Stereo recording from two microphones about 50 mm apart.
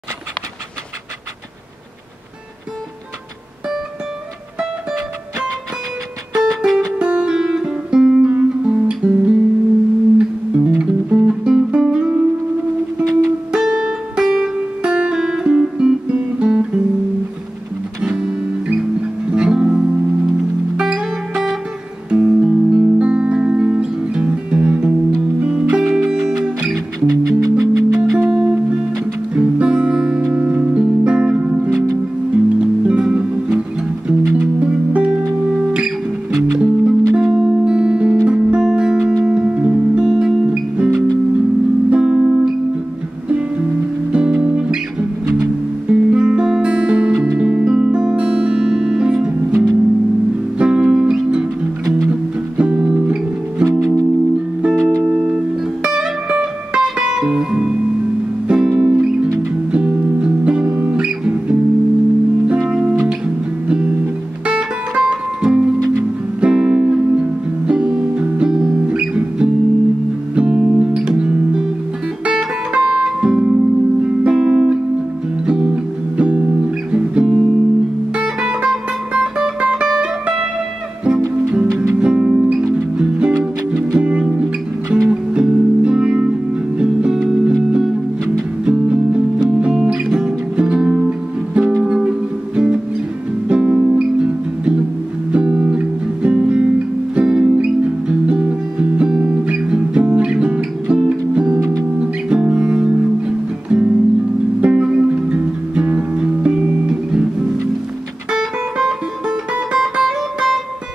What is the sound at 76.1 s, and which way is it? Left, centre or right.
Music, right.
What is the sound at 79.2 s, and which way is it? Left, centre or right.
Music, centre.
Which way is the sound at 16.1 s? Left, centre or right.
Right.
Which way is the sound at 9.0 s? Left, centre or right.
Right.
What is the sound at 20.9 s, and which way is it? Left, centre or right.
Music, centre.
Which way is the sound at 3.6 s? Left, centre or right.
Centre.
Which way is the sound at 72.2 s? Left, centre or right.
Right.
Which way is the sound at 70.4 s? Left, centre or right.
Right.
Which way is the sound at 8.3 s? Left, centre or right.
Right.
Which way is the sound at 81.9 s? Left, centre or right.
Centre.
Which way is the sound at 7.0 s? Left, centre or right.
Centre.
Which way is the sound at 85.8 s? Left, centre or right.
Centre.